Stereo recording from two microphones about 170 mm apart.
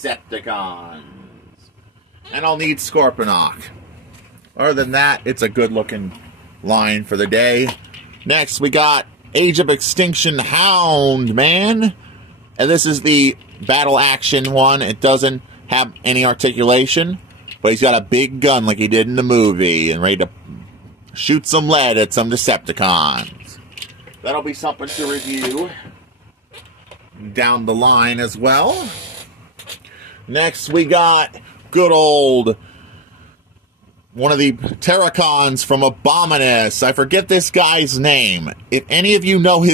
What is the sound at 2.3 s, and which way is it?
Speech, 55° right (ahead or behind).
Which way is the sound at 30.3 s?
35° right (ahead or behind).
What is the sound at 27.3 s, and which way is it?
Speech, 85° right.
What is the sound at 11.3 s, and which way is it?
Speech, 40° right (ahead or behind).